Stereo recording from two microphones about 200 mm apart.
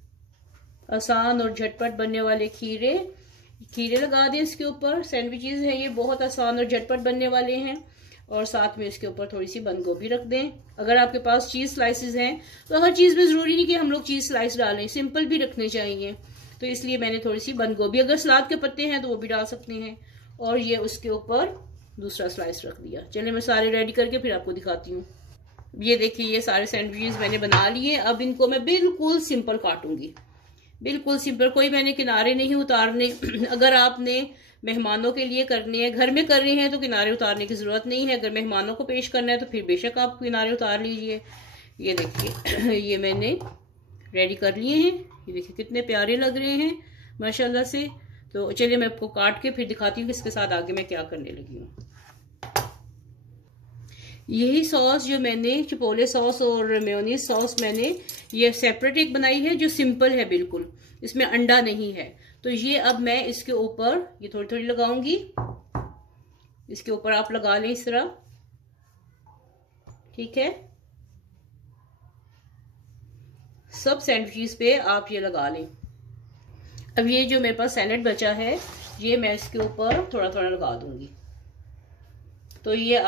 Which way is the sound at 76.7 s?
50° left (ahead or behind).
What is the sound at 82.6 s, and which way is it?
A woman's voice, 50° left (ahead or behind).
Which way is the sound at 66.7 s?
55° left (ahead or behind).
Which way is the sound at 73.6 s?
50° left (ahead or behind).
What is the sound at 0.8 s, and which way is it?
Speech, 55° left (ahead or behind).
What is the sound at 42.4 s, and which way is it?
Speech, 55° left (ahead or behind).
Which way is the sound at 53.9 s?
55° left (ahead or behind).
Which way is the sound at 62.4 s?
55° left (ahead or behind).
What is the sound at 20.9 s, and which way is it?
A woman's voice, 50° left (ahead or behind).